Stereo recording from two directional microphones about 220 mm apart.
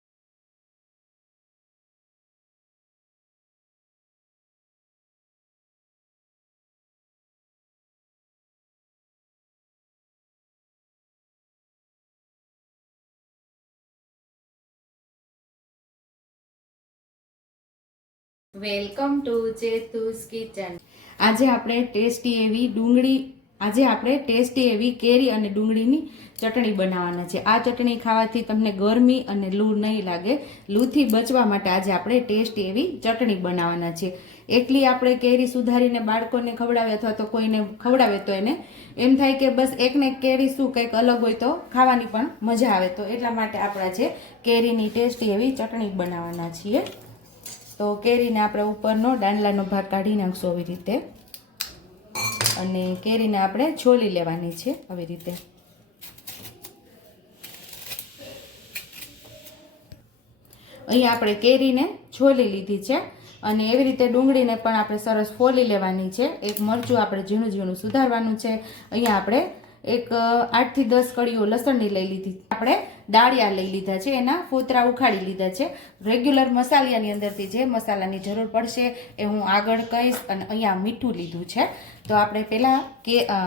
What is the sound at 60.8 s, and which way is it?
A woman's voice, 30° left (ahead or behind).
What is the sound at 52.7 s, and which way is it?
Speech, 35° left (ahead or behind).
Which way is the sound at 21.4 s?
30° left (ahead or behind).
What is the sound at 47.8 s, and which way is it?
Speech, 30° left (ahead or behind).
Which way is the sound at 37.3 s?
35° left (ahead or behind).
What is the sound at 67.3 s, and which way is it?
A woman's voice, 25° left (ahead or behind).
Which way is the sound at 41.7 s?
35° left (ahead or behind).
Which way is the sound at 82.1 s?
35° left (ahead or behind).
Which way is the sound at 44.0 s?
35° left (ahead or behind).